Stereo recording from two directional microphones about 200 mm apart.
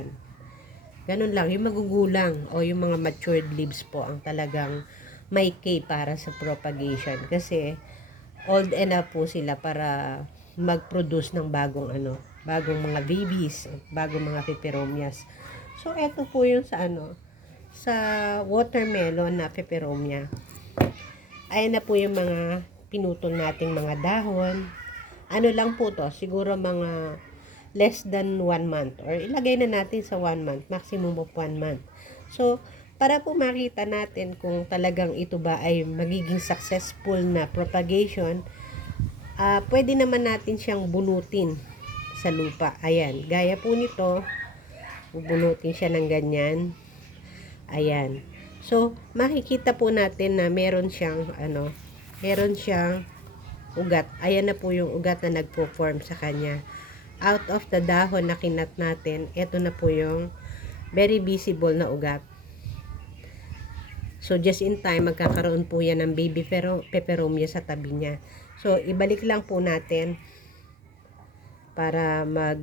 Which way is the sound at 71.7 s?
45° left (ahead or behind).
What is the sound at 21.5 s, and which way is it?
Speech, 40° left (ahead or behind).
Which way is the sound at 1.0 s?
45° left (ahead or behind).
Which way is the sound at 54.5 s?
45° left (ahead or behind).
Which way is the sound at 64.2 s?
45° left (ahead or behind).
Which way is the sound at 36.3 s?
40° left (ahead or behind).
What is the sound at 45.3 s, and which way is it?
A woman's voice, 45° left (ahead or behind).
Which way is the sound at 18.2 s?
45° left (ahead or behind).